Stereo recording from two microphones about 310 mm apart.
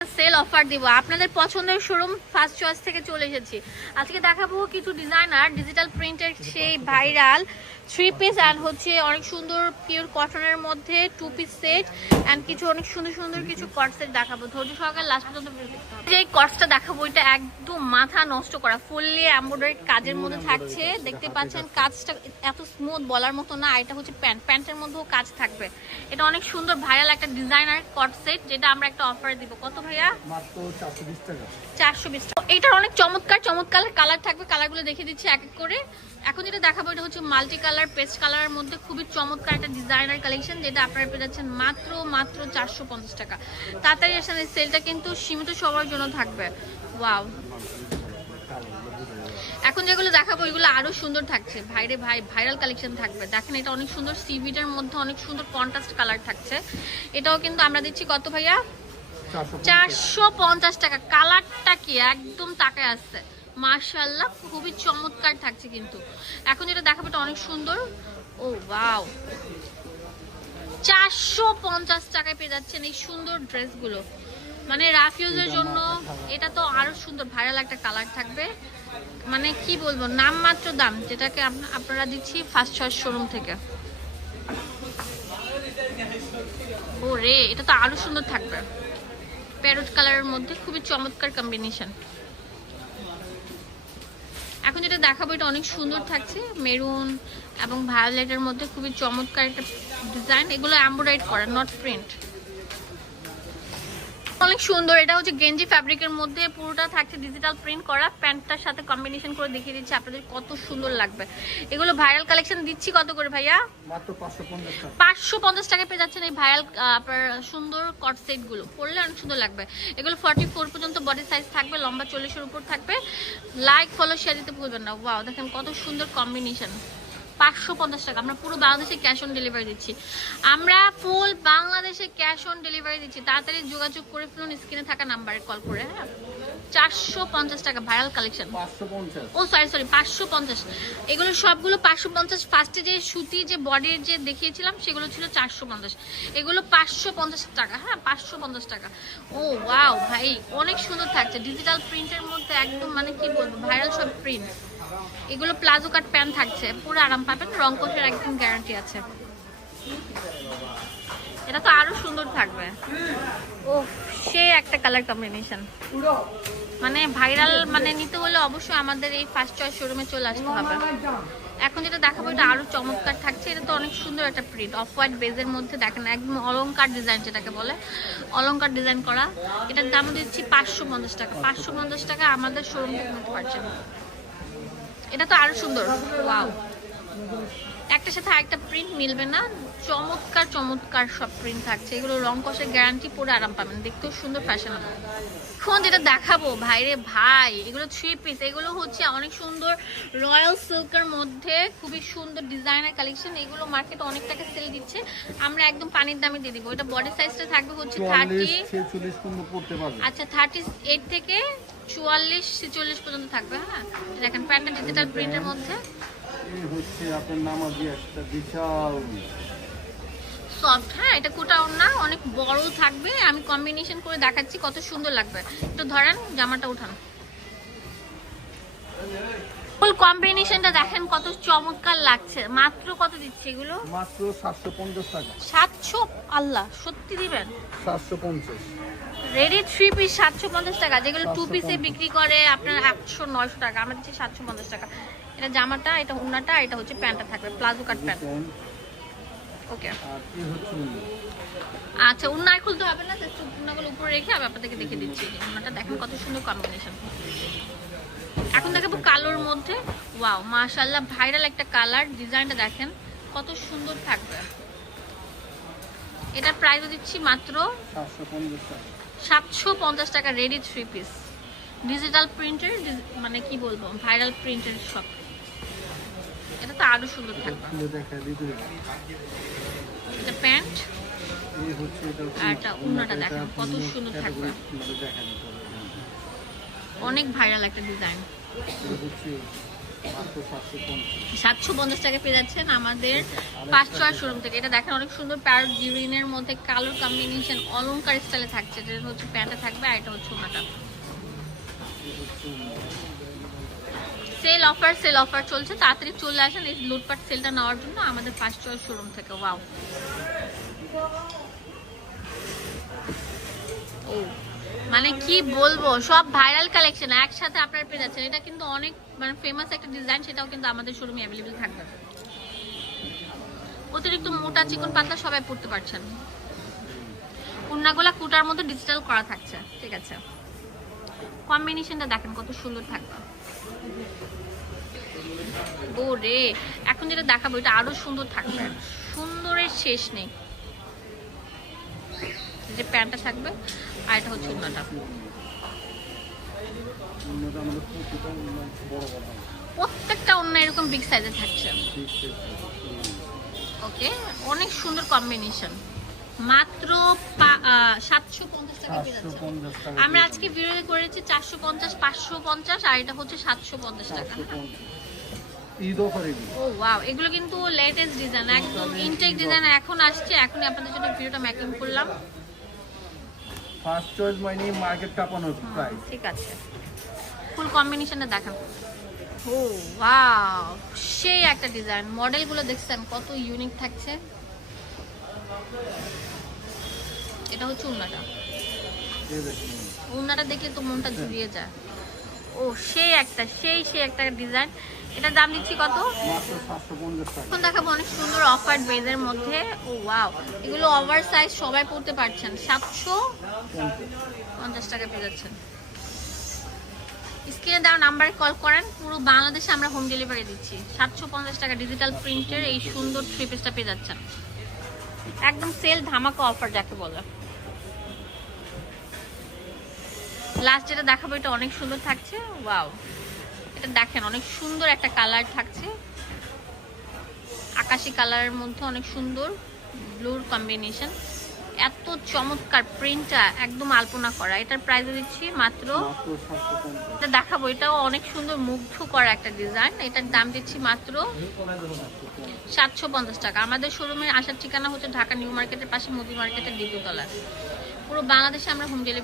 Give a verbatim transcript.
Sale offer দিব, আপনাদের পছন্দের শোরুম ফার্স্ট চয়েস থেকে চলে এসেছি। আজকে দেখাবো কিছু ডিজাইনার ডিজিটাল প্রিন্টের সেই ভাইরাল থ্রি পিস অ্যান্ড হচ্ছে অনেক সুন্দর পিওর কটনের মধ্যে টু পিস সেট অ্যান্ড কিছু অনেক সুন্দর সুন্দর কিছু কট সেট দেখাবো। ধৈর্য সহকারে লাস্ট পর্যন্ত যে কটসটা দেখাবো এটা একদম মাথা নষ্ট করা ফুললি এমব্রয়ডারি কাজের মধ্যে থাকছে। দেখতে পাচ্ছেন কাজটা এত স্মুথ বলার মতো না। এটা হচ্ছে প্যান্ট, প্যান্টের মধ্যেও কাজ থাকবে। এটা অনেক সুন্দর ভাইরাল একটা ডিজাইনার কট সেট যেটা আমরা একটা অফারে দিব। কত ভাইয়া? মাত্র চারশো বিশ টাকা। চারশো বিশ টাকা। এটার অনেক চমৎকার চমৎকার কালার থাকবে, কালারগুলো দেখিয়ে দিচ্ছি এক এক করে। এখন যেটা দেখাবো এটা হচ্ছে মাল্টি কালার পেস্ট কালারের মধ্যে খুবই চমৎকার একটা ডিজাইনার কালেকশন যেটা আপনারা পেয়ে যাচ্ছেন মাত্র মাত্র চারশো পঞ্চাশ টাকা। তাড়াতাড়ি আসেন, এই সেলটা কিন্তু সীমিত সবার জন্য থাকবে। ওয়াও, এখন যেগুলো দেখাবো এগুলো আরো সুন্দর থাকছে। ভাইরে ভাই ভাইরাল কালেকশন থাকবে। দেখেন এটা অনেক সুন্দর সিভিটার মধ্যে অনেক সুন্দর কন্ট্রাস্ট কালার থাকছে। এটাও কিন্তু আমরা দিচ্ছি কত ভাইয়া? চারশো পঞ্চাশ টাকা। কালারটা কি একদম তাকায় আসছে, মাশাআল্লাহ খুবই চমৎকার থাকছে। কিন্তু এখন যেটা দেখাবো এটা অনেক সুন্দর। ও ওয়াও, চারশো পঞ্চাশ টাকায় পেয়ে যাচ্ছেন এই সুন্দর ড্রেসগুলো। মানে রাফ ইউজের জন্য এটা তো আরো সুন্দর ভাইরাল একটা কালার থাকবে। মানে কি বলবো, নাম মাত্র দাম, যেটাকে আপনারা দিচ্ছি ফার্স্ট চয়েস শোরুম থেকে। ও রে, এটা তো আরো সুন্দর থাকবে। প্যারট কালারের মধ্যে খুবই চমৎকার কম্বিনেশন। এখন যেটা দেখাবো এটা অনেক সুন্দর থাকছে, মেরুন এবং ভায়োলেটের মধ্যে খুবই চমৎকার একটা ডিজাইন। এগুলো এমব্রয়ডারি করা, নট প্রিন্ট। অনেক সুন্দর। এটা হচ্ছে গেঞ্জি ফ্যাব্রিকের মধ্যে পুরোটা থাকছে ডিজিটাল প্রিন্ট করা। প্যান্টটার সাথে কম্বিনেশন করে দেখিয়ে দিচ্ছি আপনাদের কত সুন্দর লাগবে। এগুলো ভাইরাল কালেকশন দিচ্ছি কত করে ভাইয়া? মাত্র পাঁচশো পঞ্চাশ টাকা পেয়ে যাচ্ছেন এই ভাইরাল আপনার সুন্দর কট সেট গুলো। পরলে অনেক সুন্দর লাগবে। এগুলো ফর্টি ফোর পর্যন্ত বডি সাইজ থাকবে, লম্বা চল্লিশের উপর থাকবে। লাইক ফলো শেয়ার দিতে ভুলবেন না। ওয়াও, দেখেন কত সুন্দর কম্বিনেশন। পাঁচশো পঞ্চাশ টাকা। আমরা পুরো বাংলাদেশে ক্যাশ অন ডেলিভারি দিচ্ছি। আমরা ফুল বাংলাদেশে ক্যাশ অন ডেলিভারি দিচ্ছি। তাড়াতাড়ি যোগাযোগ করে ফেলুন স্ক্রিনে থাকা নাম্বারে কল করে। হ্যাঁ, চারশো পঞ্চাশ টাকা ভাইরাল কালেকশন। ও সরি সরি পাঁচশো পঞ্চাশ। এগুলো সবগুলো পাঁচশো পঞ্চাশ। ফার্স্টে যে সুতি যে বডির যে দেখিয়েছিলাম সেগুলো ছিল চারশো পঞ্চাশ। এগুলো পাঁচশো পঞ্চাশ টাকা। হ্যাঁ, পাঁচশো পঞ্চাশ টাকা। ও ওয়াও ভাই, অনেক সুন্দর থাকছে ডিজিটাল প্রিন্টের মধ্যে একদম মানে কি বলবো ভাইরাল সব প্রিন্ট। এগুলো প্লাজো কাট প্যান্ট থাকছে, পুরো আরাম পাবেন, রং কোষের একদম গ্যারান্টি আছে। এটা তো আরো সুন্দর থাকবে। ও সে একটা কালার কম্বিনেশন, মানে ভাইরাল মানে নিতে হলে অবশ্যই আমাদের এই ফার্স্ট চয়েস শোরুমে চলে আসতে হবে। এখন যেটা দেখাবো এটা আরো চমৎকার থাকছে। এটা তো অনেক সুন্দর একটা প্রিন্ট, অফ হোয়াইট বেজের মধ্যে দেখেন একদম অলংকার ডিজাইন, যেটাকে বলে অলংকার ডিজাইন করা। এটার দাম দিচ্ছি পাঁচশো পঞ্চাশ টাকা। পাঁচশো পঞ্চাশ টাকা আমাদের শোরুম থেকে নিতে পারছেন। এটা তো আরো সুন্দর। ওয়াও, একটার সাথে আরেকটা প্রিন্ট মিলবে না, চমৎকার চমৎকার সব প্রিন্ট থাকছে। এগুলো রং কষের গ্যারান্টি, পরে আরাম পাবেন, দেখতেও সুন্দর ফ্যাশনেবল। এখন যেটা দেখাবো ভাইরে ভাই এগুলো থ্রি পিস। এগুলো হচ্ছে অনেক সুন্দর রয়্যাল সিল্কের মধ্যে খুবই সুন্দর ডিজাইনার কালেকশন। এগুলো মার্কেটে অনেক টাকা সেল দিচ্ছে, আমরা একদম পানির দামে দিয়ে দিব। এটা বডি সাইজটা থাকবে হচ্ছে থার্টি আচ্ছা থার্টি এইট থেকে চুয়াল্লিশ ছেচল্লিশ পর্যন্ত থাকবে। হ্যাঁ, দেখেন প্যান্টটা ডিজিটাল প্রিন্টের মধ্যে সফট। হ্যাঁ, এটা কোটাও না, অনেক বড় থাকবে। আমি কম্বিনেশন করে দেখাচ্ছি কত সুন্দর লাগবে। একটু ধরেন, জামাটা উঠান। ফুল কম্বিনেশনটা দেখেন কত চমৎকার লাগছে। মাত্র কত দিচ্ছে এগুলো? মাত্র সাতশো পঞ্চাশ টাকা। সাতশো? আল্লাহ, সত্যি দিবেন? সাতশো পঞ্চাশ। রেডি থ্রি পিস সাতশো পঞ্চাশ টাকা, যেগুলো টু পিসে বিক্রি করে আপনার আটশো নয়শো টাকা, আমরা দিচ্ছি সাতশো পঞ্চাশ টাকা। এটা জামাটা, এটা ওড়নাটা, এটা হচ্ছে প্যান্টটা থাকবে প্লাজো কাট প্যান্ট। ওকে, আচ্ছা ওড়না আর খুলতে হবে না, জাস্ট ওড়নাগুলো উপরে রেখে আমি আপনাদেরকে দেখিয়ে দিচ্ছি। ওড়নাটা দেখেন কত সুন্দর কম্বিনেশন। এখন দেখাবো কালোর মধ্যে। ওয়াও, মাশাআল্লাহ, ভাইরাল একটা কালার। ডিজাইনটা দেখেন কত সুন্দর থাকবে। এটার প্রাইস দিচ্ছি মাত্র সাতশো পঞ্চাশ টাকা। রেডি থ্রি পিস, ডিজিটাল প্রিন্টের, মানে কি বলবো, ভাইরাল প্রিন্টের সব। এটা তো আরো সুন্দর থাকবে। এটা প্যান্ট, আর এটা ওড়নাটা দেখেন কত সুন্দর থাকবে। অনেক ভাইরাল একটা ডিজাইন। সাতশো পঞ্চাশ টাকা পেয়ে যাচ্ছেন আমাদের পাঁচ ছয় শোরুম থেকে। এটা দেখেন অনেক সুন্দর প্যারট গ্রিনের মধ্যে কালার কম্বিনেশন, অলংকার স্টাইলে থাকছে। এটা হচ্ছে প্যান্টটা থাকবে, আর এটা হচ্ছে ওড়নাটা। সেল অফার সেল অফার চলছে, তাড়াতাড়ি চলে আসেন এই লুটপাট সেলটা নেওয়ার জন্য আমাদের পাঁচ ছয় শোরুম থেকে। ওয়াও, ও মানে কি বলবো, সব ভাইরাল কালেকশন একসাথে আপনারা পেয়ে যাচ্ছেন। এটা কিন্তু অনেক মানে ফেমাস একটা ডিজাইন, সেটাও কিন্তু আমাদের শোরুমে অ্যাভেলেবল থাকবে। অতিরিক্ত মোটা চিকন পাতলা সবাই পড়তে পারছেন। ওড়নাগুলা কুটার মতো ডিজিটাল করা থাকছে। ঠিক আছে, কম্বিনেশনটা দেখেন কত সুন্দর থাকবে। ও রে, এখন যেটা দেখাবো এটা আরো সুন্দর থাকবে, সুন্দরের শেষ নেই। যে প্যান্টটা থাকবে, আর এটা হচ্ছে ওড়নাটা। প্রত্যেকটা ওড়না এরকম বিগ সাইজে থাকছে। ওকে, অনেক সুন্দর কম্বিনেশন। মাত্র সাতশো পঞ্চাশ টাকা পেয়ে যাচ্ছে। আমরা আজকে ভিডিও করেছি চারশো পঞ্চাশ, পাঁচশো পঞ্চাশ, আর এটা হচ্ছে সাতশো পঞ্চাশ টাকা। ও ওয়াও, এগুলো কিন্তু লেটেস্ট ডিজাইন, একদম ইনটেক ডিজাইন এখন আসছে। এখনই আপনাদের জন্য ভিডিওটা মেকিং করলাম। ফার্স্ট চয়েস মানে মার্কেট কাপানোর প্রাইস। ঠিক আছে, ফুল কম্বিনেশনটা দেখেন। ও ওয়াও, সেই একটা ডিজাইন। মডেলগুলো দেখছেন কত ইউনিক থাকছে। এটা হচ্ছে ওড়নাটা। ওড়নাটা দেখলে তো মনটা জুড়িয়ে যায়। ও সেই একটা সেই সেই একটা ডিজাইন। এটার দাম দিচ্ছি কত? এখন দেখাবো অনেক সুন্দর অফার বেজের মধ্যে। ও ওয়াও, এগুলো ওভার সাইজ, সবাই পড়তে পারছেন। সাতশো পঞ্চাশ টাকা পেয়ে যাচ্ছেন। স্ক্রিনে দেওয়া নাম্বারে কল করেন, পুরো বাংলাদেশে আমরা হোম ডেলিভারি দিচ্ছি। সাতশো পঞ্চাশ টাকা ডিজিটাল প্রিন্টের এই সুন্দর থ্রি পিসটা পেয়ে যাচ্ছেন। একদম সেল ধামাকা অফার যাকে বলে। লাস্ট যেটা দেখাবো এটা অনেক সুন্দর থাকছে। ওয়াও, এটা দেখেন অনেক সুন্দর একটা কালার থাকছে, আকাশি কালারের মধ্যে অনেক সুন্দর ব্লুর কম্বিনেশন। এত চমৎকার প্রিন্টটা, একদম আলপনা করা। এটার প্রাইস দিচ্ছি মাত্র, এটা দেখাবো এটাও অনেক সুন্দর মুগ্ধ করা একটা ডিজাইন। এটার দাম দিচ্ছি মাত্র সাতশো পঞ্চাশ টাকা। আমাদের শোরুমের আসার ঠিকানা হচ্ছে ঢাকা নিউ মার্কেটের পাশে মোদি মার্কেটের দ্বিতীয় তলায়। পুরো বাংলাদেশে আমরা হোম ডেলিভারি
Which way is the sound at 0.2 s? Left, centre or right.
Centre.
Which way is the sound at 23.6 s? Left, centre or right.
Centre.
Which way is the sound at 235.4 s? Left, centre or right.
Centre.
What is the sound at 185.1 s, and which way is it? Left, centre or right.
Speech, centre.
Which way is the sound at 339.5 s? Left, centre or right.
Centre.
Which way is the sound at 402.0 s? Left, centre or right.
Centre.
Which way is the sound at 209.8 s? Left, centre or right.
Centre.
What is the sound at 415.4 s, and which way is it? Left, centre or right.
A woman's voice, centre.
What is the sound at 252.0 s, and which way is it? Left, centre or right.
Speech, centre.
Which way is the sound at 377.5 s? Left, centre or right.
Centre.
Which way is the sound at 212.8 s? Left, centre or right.
Centre.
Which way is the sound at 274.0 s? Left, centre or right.
Centre.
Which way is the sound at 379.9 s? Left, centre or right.
Centre.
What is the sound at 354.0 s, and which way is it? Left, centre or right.
Speech, centre.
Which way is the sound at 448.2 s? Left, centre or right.
Centre.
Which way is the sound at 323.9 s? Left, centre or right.
Centre.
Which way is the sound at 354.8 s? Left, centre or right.
Centre.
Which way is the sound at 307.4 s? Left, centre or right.
Centre.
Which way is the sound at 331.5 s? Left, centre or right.
Centre.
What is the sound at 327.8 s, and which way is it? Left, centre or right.
A woman's voice, centre.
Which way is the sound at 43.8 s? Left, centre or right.
Centre.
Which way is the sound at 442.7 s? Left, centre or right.
Centre.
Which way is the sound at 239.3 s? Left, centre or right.
Centre.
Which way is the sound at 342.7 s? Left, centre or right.
Centre.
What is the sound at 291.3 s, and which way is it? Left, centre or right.
A woman's voice, centre.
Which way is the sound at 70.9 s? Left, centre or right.
Centre.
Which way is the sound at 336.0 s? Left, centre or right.
Centre.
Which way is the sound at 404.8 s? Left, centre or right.
Centre.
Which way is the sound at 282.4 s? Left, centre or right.
Centre.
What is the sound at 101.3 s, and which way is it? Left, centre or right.
Speech, centre.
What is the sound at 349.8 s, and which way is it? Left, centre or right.
A woman's voice, centre.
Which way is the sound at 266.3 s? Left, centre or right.
Centre.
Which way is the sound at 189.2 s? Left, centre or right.
Centre.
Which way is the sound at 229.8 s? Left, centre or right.
Centre.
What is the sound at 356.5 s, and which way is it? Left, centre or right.
A woman's voice, centre.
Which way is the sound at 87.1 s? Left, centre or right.
Centre.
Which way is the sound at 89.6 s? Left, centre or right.
Centre.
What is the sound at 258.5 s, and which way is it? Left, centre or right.
Speech, centre.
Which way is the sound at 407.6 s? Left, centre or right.
Centre.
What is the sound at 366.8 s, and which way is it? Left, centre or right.
A woman's voice, centre.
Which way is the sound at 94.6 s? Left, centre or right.
Centre.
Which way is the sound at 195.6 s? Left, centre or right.
Centre.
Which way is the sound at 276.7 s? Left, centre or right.
Centre.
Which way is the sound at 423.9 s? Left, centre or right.
Centre.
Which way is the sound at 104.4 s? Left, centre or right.
Centre.